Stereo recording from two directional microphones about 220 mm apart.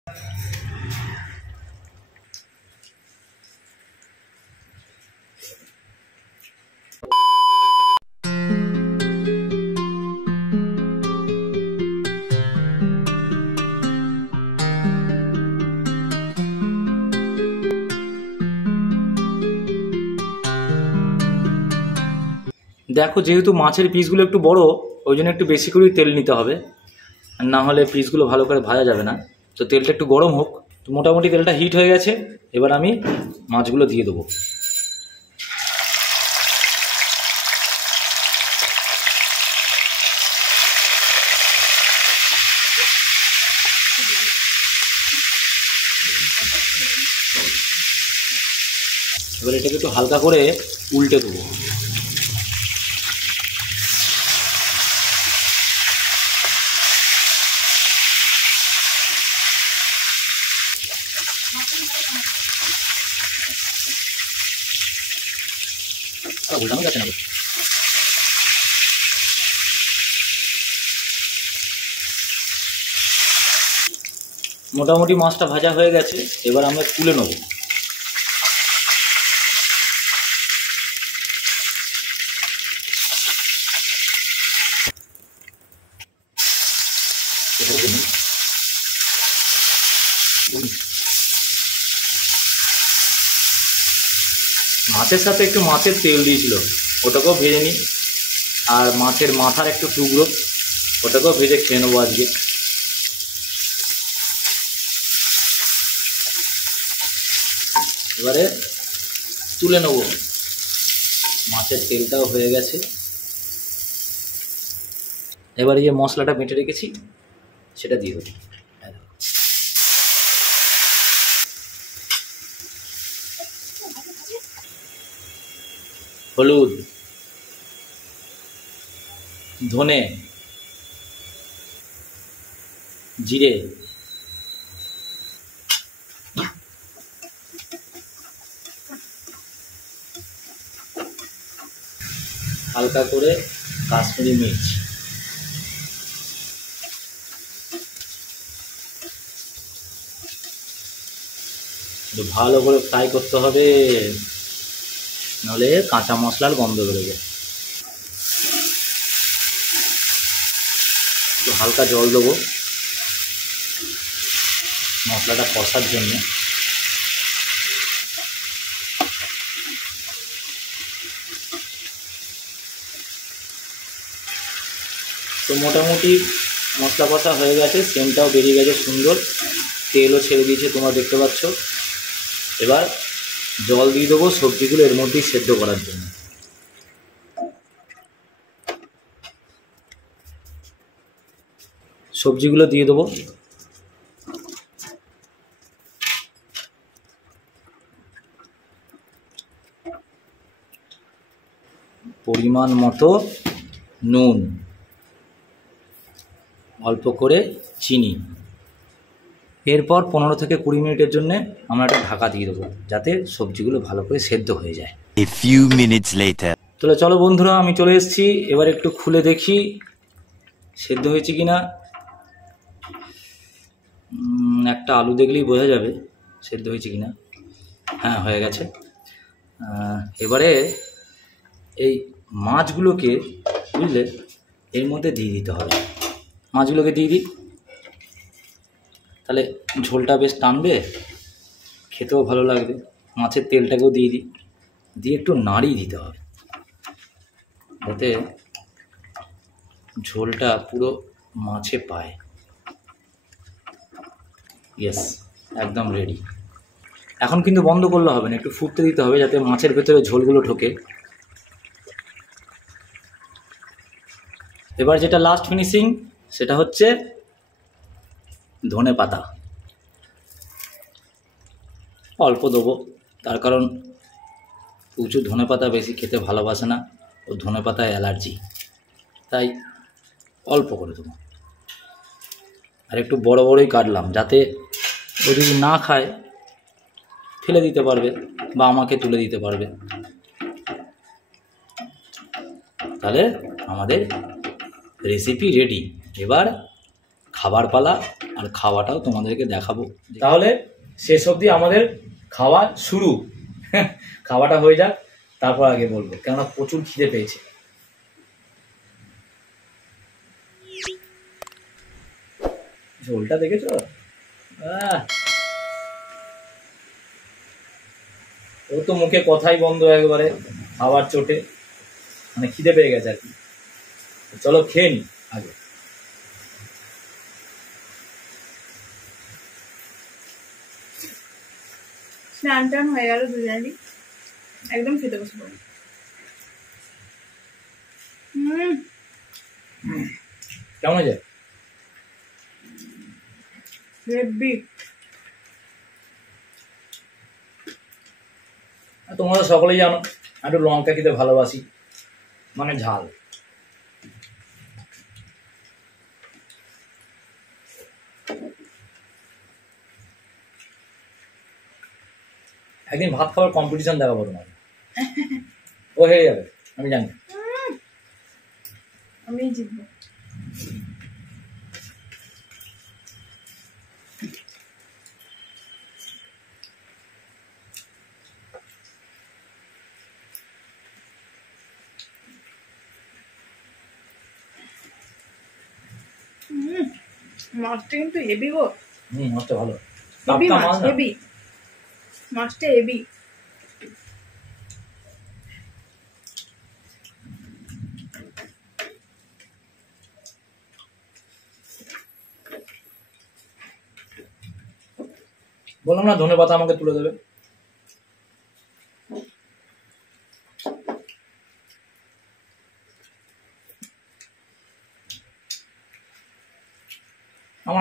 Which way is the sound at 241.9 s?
30° left (ahead or behind).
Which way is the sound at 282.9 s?
25° left (ahead or behind).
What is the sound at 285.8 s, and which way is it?
Speech, 10° left (ahead or behind).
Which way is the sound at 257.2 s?
10° left (ahead or behind).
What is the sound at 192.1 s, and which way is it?
Speech, 20° left (ahead or behind).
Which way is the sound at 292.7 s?
25° left (ahead or behind).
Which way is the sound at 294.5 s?
30° left (ahead or behind).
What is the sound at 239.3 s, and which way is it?
Speech, 30° left (ahead or behind).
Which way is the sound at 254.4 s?
25° left (ahead or behind).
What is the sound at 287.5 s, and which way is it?
Speech, 25° left (ahead or behind).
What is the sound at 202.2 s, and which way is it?
Speech, 15° left (ahead or behind).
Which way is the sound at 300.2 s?
15° left (ahead or behind).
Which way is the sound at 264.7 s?
20° left (ahead or behind).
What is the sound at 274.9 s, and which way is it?
Speech, 25° left (ahead or behind).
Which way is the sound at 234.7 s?
25° left (ahead or behind).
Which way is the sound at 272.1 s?
25° left (ahead or behind).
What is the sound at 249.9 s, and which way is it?
Speech, 25° left (ahead or behind).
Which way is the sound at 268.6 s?
15° left (ahead or behind).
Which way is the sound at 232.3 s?
15° left (ahead or behind).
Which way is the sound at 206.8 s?
20° left (ahead or behind).